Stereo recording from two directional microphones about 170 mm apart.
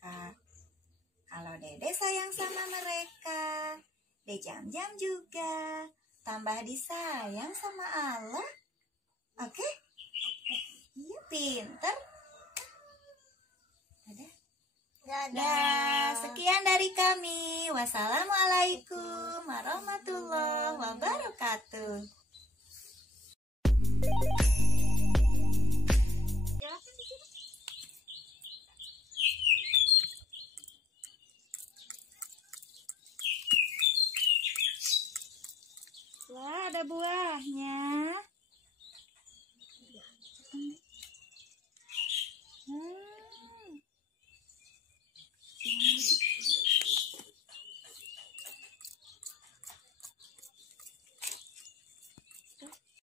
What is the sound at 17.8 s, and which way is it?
Speech, 15° right (ahead or behind).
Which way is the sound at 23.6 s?
Centre (ahead or behind).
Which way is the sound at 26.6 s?
20° right (ahead or behind).